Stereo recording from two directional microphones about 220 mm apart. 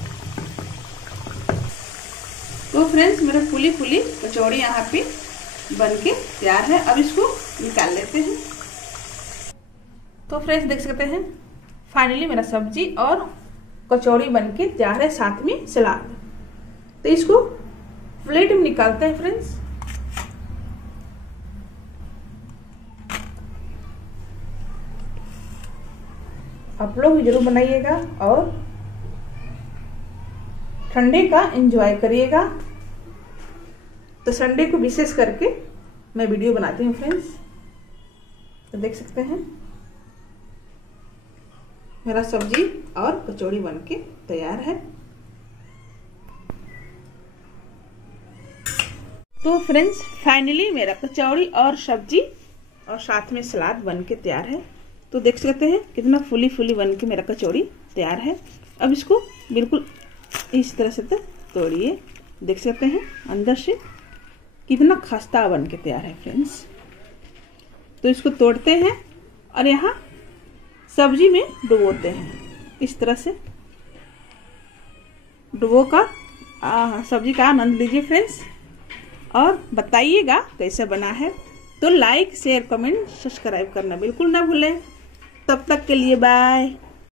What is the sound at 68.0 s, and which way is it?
A woman's voice, 30° left (ahead or behind).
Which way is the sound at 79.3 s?
30° left (ahead or behind).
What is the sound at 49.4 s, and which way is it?
Speech, 25° left (ahead or behind).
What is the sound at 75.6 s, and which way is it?
A woman's voice, 25° left (ahead or behind).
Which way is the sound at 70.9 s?
25° left (ahead or behind).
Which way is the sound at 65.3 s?
30° left (ahead or behind).